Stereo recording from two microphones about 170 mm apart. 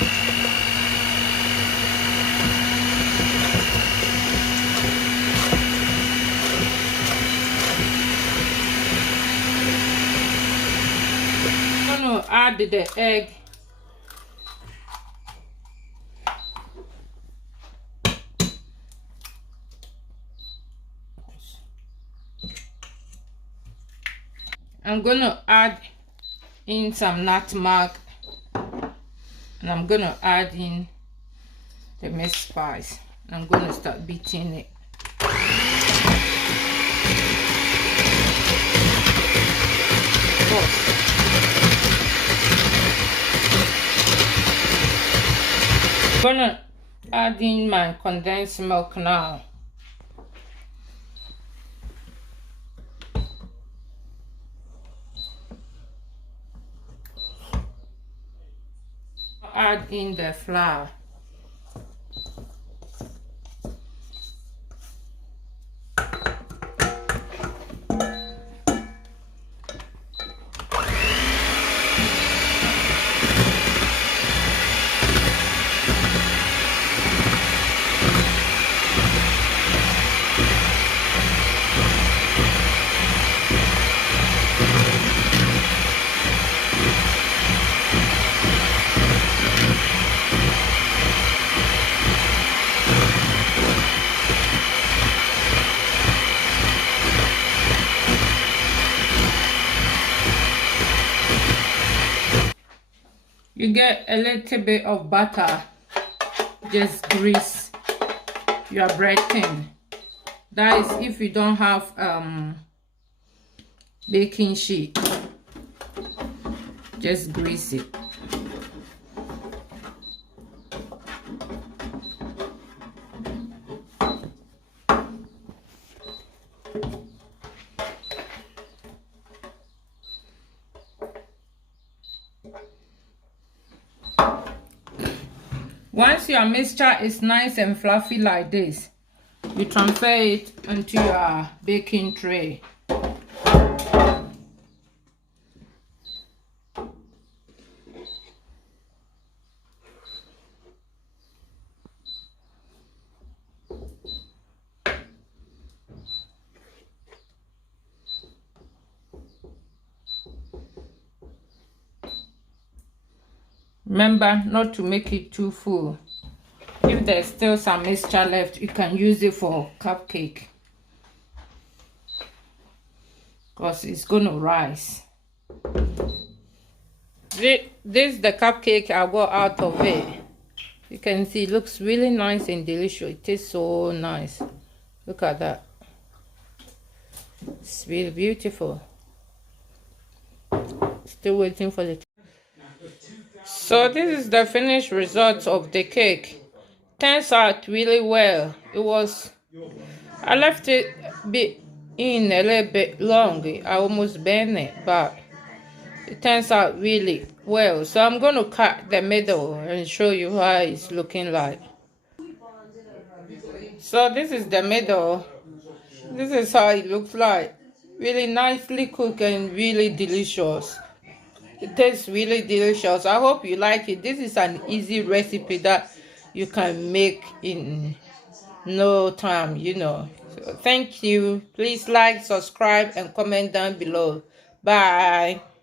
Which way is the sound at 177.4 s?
Centre (ahead or behind).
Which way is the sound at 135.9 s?
55° right (ahead or behind).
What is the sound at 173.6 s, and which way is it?
A woman's voice, 50° right (ahead or behind).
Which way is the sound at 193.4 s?
Centre (ahead or behind).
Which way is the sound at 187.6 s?
10° right (ahead or behind).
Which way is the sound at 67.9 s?
Centre (ahead or behind).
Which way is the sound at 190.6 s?
5° right (ahead or behind).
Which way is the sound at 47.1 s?
45° right (ahead or behind).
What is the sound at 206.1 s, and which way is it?
Speech, centre (ahead or behind).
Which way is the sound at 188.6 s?
5° right (ahead or behind).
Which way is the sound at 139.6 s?
30° right (ahead or behind).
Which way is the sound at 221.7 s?
5° right (ahead or behind).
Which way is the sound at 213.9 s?
5° right (ahead or behind).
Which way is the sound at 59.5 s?
45° right (ahead or behind).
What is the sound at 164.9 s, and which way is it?
Speech, 30° right (ahead or behind).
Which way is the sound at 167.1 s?
35° right (ahead or behind).